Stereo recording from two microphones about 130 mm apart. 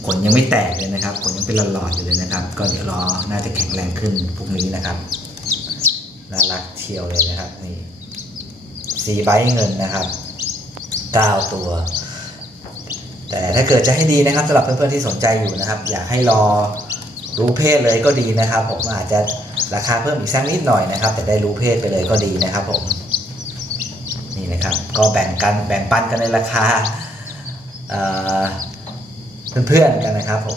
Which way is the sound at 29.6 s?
20° right (ahead or behind).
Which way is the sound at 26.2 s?
Centre (ahead or behind).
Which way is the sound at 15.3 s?
25° right (ahead or behind).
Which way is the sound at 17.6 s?
20° right (ahead or behind).